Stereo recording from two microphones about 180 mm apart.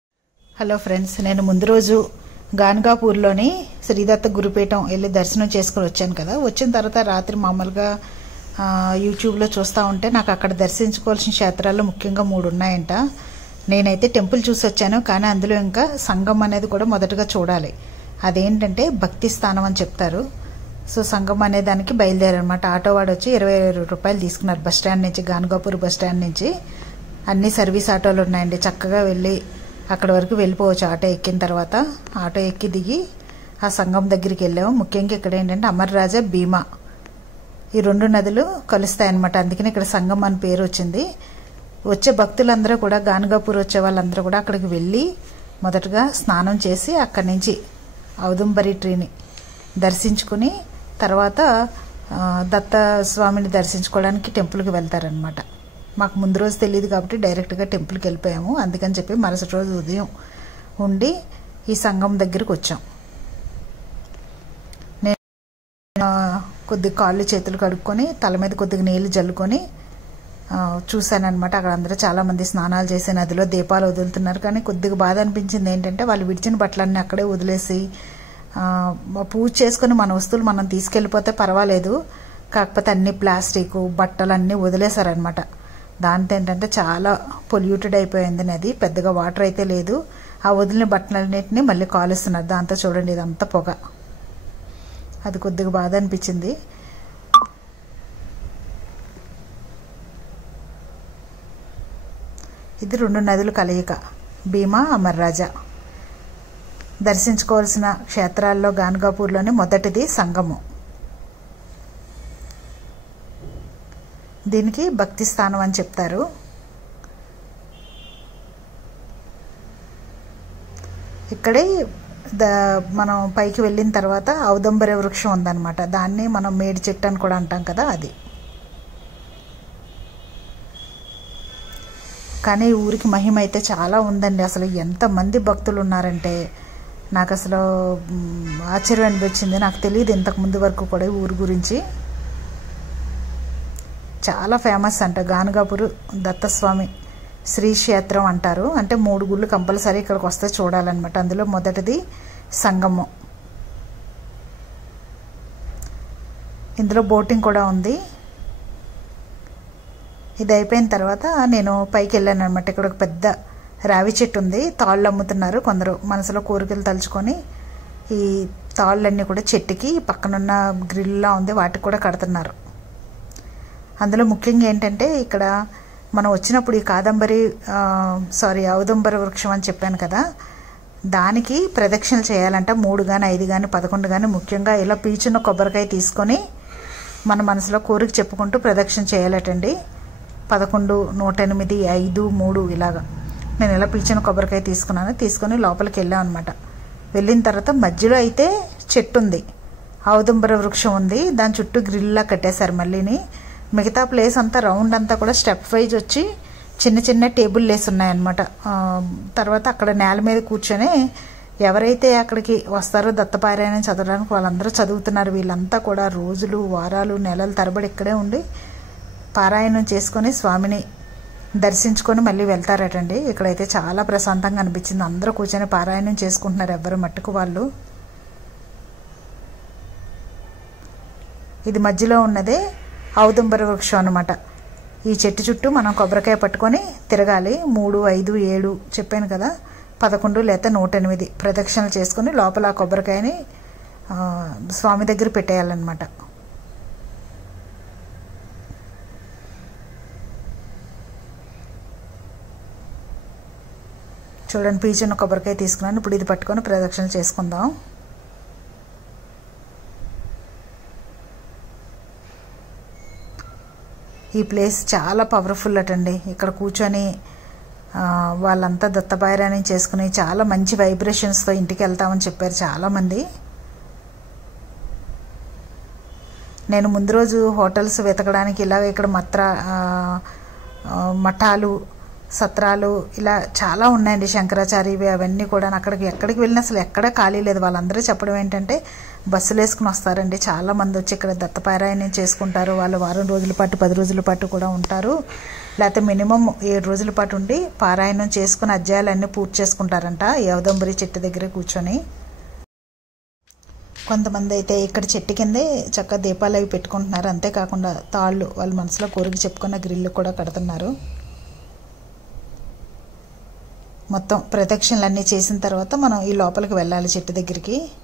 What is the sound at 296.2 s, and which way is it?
A woman's voice, 15° right (ahead or behind).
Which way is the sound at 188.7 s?
10° right (ahead or behind).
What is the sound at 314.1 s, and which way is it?
A woman's voice, 15° right (ahead or behind).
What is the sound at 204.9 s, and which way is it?
A woman's voice, 10° right (ahead or behind).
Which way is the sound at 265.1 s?
40° right (ahead or behind).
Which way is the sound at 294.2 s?
15° right (ahead or behind).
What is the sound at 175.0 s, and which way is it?
A woman's voice, 15° right (ahead or behind).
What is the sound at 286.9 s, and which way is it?
Speech, 15° right (ahead or behind).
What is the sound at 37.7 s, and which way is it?
A woman's voice, 15° right (ahead or behind).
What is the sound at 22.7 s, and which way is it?
A woman's voice, 15° right (ahead or behind).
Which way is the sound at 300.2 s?
15° right (ahead or behind).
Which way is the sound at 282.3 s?
15° right (ahead or behind).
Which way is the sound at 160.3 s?
15° right (ahead or behind).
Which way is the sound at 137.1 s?
15° right (ahead or behind).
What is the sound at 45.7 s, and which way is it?
A woman's voice, 15° right (ahead or behind).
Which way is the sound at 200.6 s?
10° right (ahead or behind).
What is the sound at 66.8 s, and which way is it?
A woman's voice, 15° right (ahead or behind).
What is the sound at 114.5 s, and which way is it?
A woman's voice, 15° right (ahead or behind).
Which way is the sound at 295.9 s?
Centre (ahead or behind).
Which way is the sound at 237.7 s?
30° right (ahead or behind).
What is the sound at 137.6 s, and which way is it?
Speech, 40° right (ahead or behind).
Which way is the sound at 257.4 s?
15° right (ahead or behind).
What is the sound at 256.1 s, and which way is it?
Speech, 40° right (ahead or behind).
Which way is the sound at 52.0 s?
40° right (ahead or behind).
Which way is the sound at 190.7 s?
25° right (ahead or behind).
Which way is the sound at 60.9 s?
15° right (ahead or behind).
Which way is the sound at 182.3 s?
40° right (ahead or behind).